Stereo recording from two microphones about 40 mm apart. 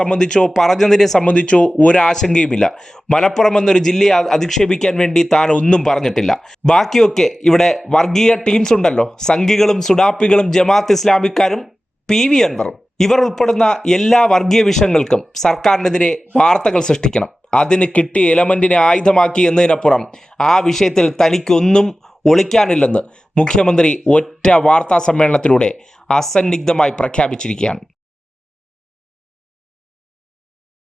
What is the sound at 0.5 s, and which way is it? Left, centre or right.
A man's voice, centre.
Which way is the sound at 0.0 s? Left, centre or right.
Left.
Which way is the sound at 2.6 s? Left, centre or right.
Centre.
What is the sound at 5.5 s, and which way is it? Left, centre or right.
Speech, left.